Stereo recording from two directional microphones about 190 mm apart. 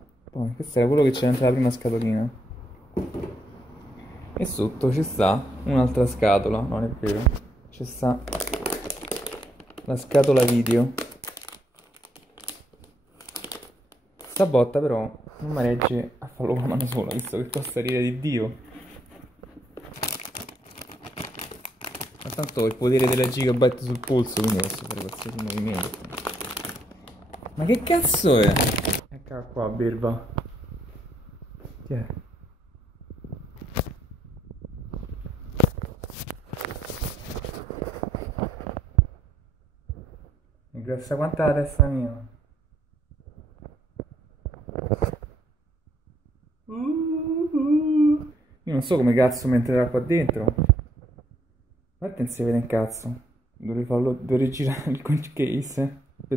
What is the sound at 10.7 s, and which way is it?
Speech, 10° left (ahead or behind).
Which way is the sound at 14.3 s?
5° left (ahead or behind).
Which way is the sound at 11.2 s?
20° left (ahead or behind).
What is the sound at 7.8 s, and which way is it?
Speech, 25° left (ahead or behind).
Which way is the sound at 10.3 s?
Centre (ahead or behind).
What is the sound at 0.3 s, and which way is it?
Speech, 25° left (ahead or behind).